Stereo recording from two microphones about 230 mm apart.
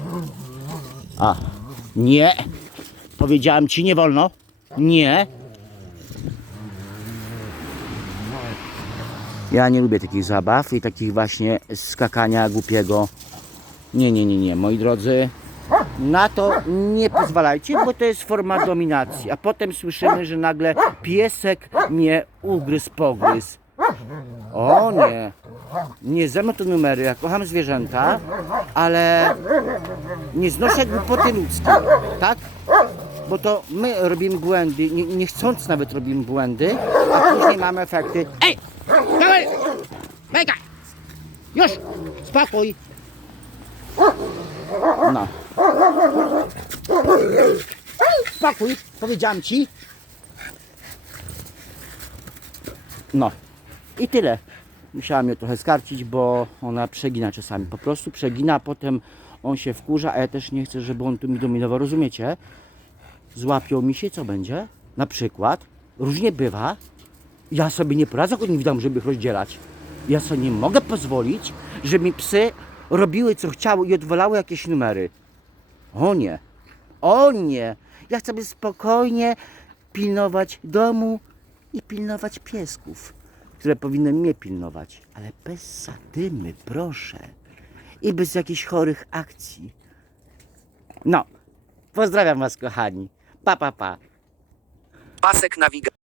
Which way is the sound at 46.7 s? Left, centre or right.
Right.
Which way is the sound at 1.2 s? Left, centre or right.
Centre.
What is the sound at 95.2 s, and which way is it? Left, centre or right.
Speech, right.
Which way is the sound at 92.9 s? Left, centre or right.
Centre.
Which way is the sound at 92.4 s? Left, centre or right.
Centre.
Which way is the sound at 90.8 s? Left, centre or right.
Right.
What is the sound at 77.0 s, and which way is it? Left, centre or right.
Speech, centre.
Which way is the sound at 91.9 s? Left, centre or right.
Centre.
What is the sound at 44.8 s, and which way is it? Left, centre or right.
Dog, centre.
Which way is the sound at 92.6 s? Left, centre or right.
Centre.